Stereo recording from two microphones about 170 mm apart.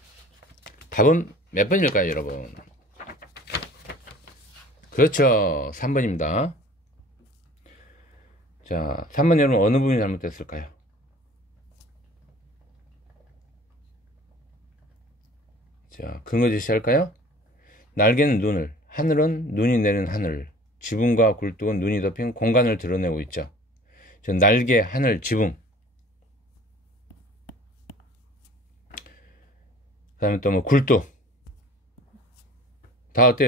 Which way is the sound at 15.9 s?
55° left (ahead or behind).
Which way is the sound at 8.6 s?
55° left (ahead or behind).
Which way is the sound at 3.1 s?
65° left (ahead or behind).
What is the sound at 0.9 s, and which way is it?
Speech, 50° left (ahead or behind).